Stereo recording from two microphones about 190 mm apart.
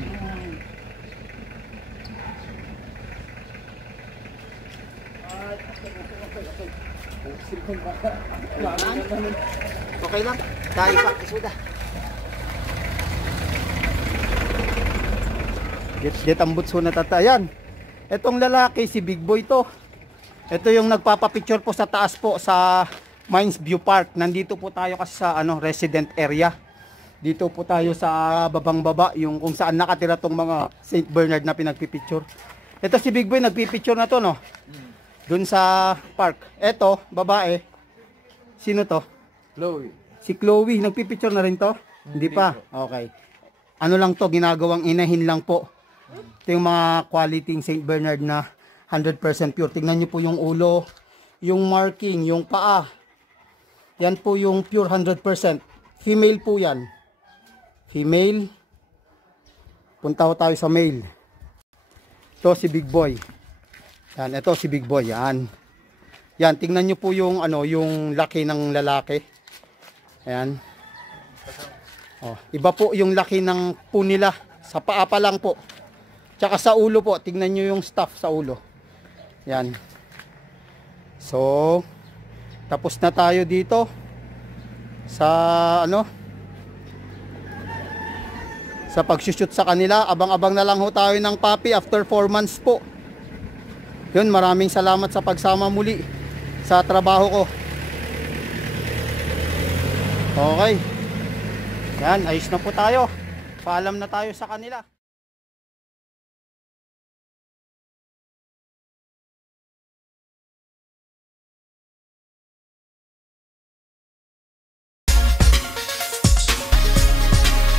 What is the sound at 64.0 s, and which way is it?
A man's voice, centre (ahead or behind).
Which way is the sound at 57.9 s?
25° left (ahead or behind).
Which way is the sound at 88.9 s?
Centre (ahead or behind).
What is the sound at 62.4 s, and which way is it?
Speech, 5° left (ahead or behind).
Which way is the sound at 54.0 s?
25° left (ahead or behind).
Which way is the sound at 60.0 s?
15° left (ahead or behind).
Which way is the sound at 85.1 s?
Centre (ahead or behind).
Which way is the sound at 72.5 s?
Centre (ahead or behind).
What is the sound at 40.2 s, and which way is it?
Speech, 10° left (ahead or behind).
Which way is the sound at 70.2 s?
Centre (ahead or behind).